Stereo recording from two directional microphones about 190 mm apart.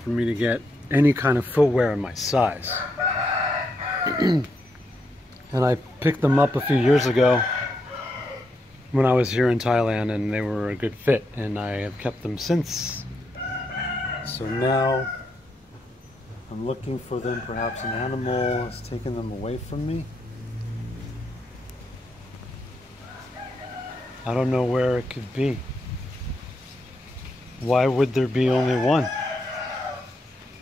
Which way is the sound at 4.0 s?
20° right (ahead or behind).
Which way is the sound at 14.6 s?
20° left (ahead or behind).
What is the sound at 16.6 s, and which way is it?
Speech, 35° left (ahead or behind).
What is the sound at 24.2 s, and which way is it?
Speech, 5° right (ahead or behind).